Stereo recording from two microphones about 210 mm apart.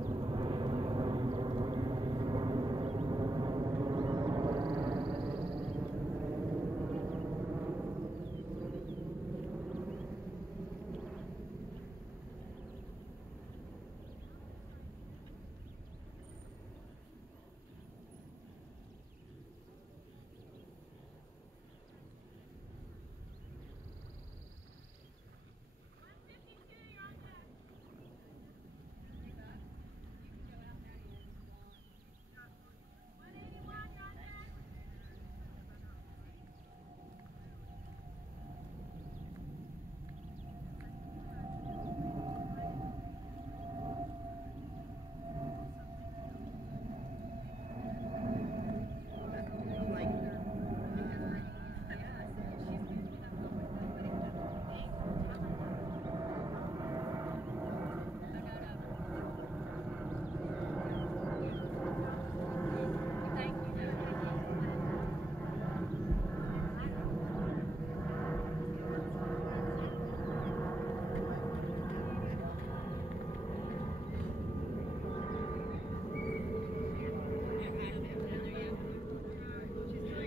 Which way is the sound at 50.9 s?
55° right (ahead or behind).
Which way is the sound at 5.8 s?
10° right (ahead or behind).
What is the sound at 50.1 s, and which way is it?
Vehicle, 35° right (ahead or behind).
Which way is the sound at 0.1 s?
25° right (ahead or behind).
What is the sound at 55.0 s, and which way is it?
Vehicle, 20° right (ahead or behind).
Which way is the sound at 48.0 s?
35° right (ahead or behind).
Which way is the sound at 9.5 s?
5° right (ahead or behind).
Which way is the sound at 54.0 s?
25° right (ahead or behind).